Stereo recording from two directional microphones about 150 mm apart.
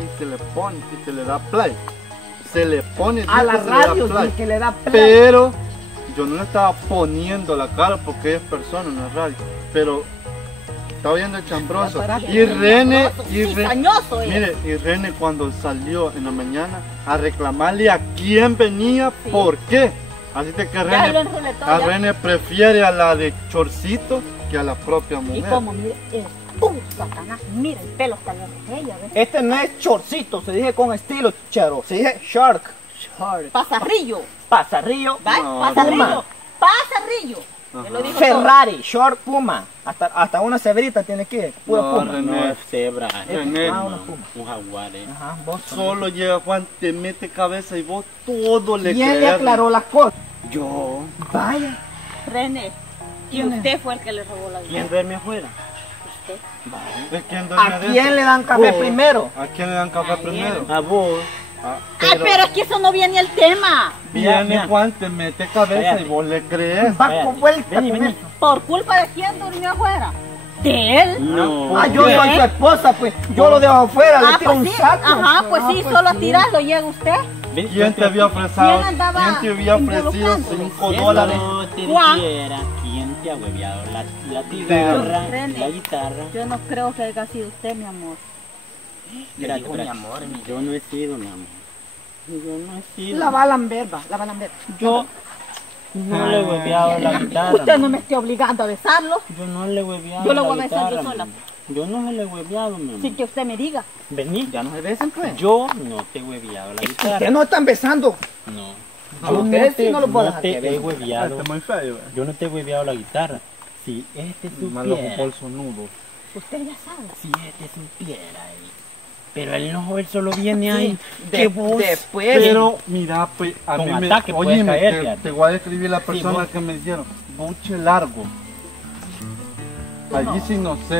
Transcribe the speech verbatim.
y se le pone y se le da play. Se le pone a la radio que le da play. Pero yo no le estaba poniendo la cara porque es persona en la radio. Pero estaba viendo el chambroso. Y René, y René, mire, y René cuando salió en la mañana a reclamarle a quién venía, sí. ¿Por qué? Así que René, a René prefiere a la de Chorcito que a la propia mujer. Y como, mire, es ¡pum! Satanás, mire el pelo hasta la ella, ¿ves? Este no es Chorcito, se dice con estilo, Charo. Se dice Shark. Shark. Pasarrillo. Pasarrillo. No, Pasarrillo. Pasarrillo. Lo dijo Ferrari, todo. Short Puma. Hasta, hasta una cebrita tiene que pura no, Puma. No, es cebra. René, ah, una Puma. Un jaguar, eh. Ajá, vos solo llega Juan, te mete cabeza y vos todo le crees. Y él le aclaró las cosas. Yo. Vaya. René. Y usted fue el que le robó la vida. ¿Quién duerme afuera? Usted. Vale. ¿Quién duerme ¿A quién adentro? Le dan café ¿Vos? primero? ¿A quién le dan café a primero? A vos. Ah, pero, Ay, pero es que eso no viene al tema. Viene Juan, te mete cabeza Vaya. y vos le crees. Va con vuelta. Vení, vení. ¿Por culpa de quién durmió afuera? ¿De él? No. Ah, yo soy su esposa, pues. Yo lo dejo afuera, ah, le tiro pues un sí. saco. Ajá, pues ah, sí, pues solo sí. tirarlo llega usted. ¿Quién te había ofrecido? ¿Quién, ¿Quién te había ofrecido cinco dólares? No te dijera quién te ha hueveado la, la guitarra, la guitarra. Yo no creo que haya sido usted, mi amor. Mira, digo, mi amor, mi yo no he sido, mi amor. Yo no he sido. La va a lamber, va, la va a lamber. Yo no le he hueveado la guitarra. Usted no me esté obligando a besarlo. Yo no le he hueveado Yo lo voy a besar yo sola. Yo no se le he hueveado, mi amor. Sin que usted me diga. Vení. Ya no se besan, pues. Yo no te he hueveado la guitarra. ¿Ustedes no están besando? No. Yo no te, no lo puedo no te he hueveado. Este muy feo, eh. Yo no te he hueveado la guitarra. Si este supiera. Malo con sonudo. Usted ya sabe. Si este supiera, eh. Pero él no, él solo viene ahí. Sí, de, vos, después. Pero mira, pues a mí me. Oye, caer, te, te voy a describir la persona sí, que me dijeron. Buche largo. Allí no. sí no sé.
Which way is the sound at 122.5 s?
15° right (ahead or behind).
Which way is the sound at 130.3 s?
15° right (ahead or behind).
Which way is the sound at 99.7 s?
15° left (ahead or behind).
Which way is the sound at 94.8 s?
10° left (ahead or behind).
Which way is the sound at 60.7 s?
10° left (ahead or behind).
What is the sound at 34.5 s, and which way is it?
Speech, 10° left (ahead or behind).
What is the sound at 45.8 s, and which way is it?
Speech, 5° right (ahead or behind).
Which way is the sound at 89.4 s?
Centre (ahead or behind).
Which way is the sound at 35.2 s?
5° right (ahead or behind).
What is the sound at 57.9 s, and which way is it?
Speech, 5° left (ahead or behind).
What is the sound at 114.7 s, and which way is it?
Speech, 10° right (ahead or behind).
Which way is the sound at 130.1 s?
5° right (ahead or behind).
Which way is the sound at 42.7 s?
10° left (ahead or behind).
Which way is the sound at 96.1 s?
5° right (ahead or behind).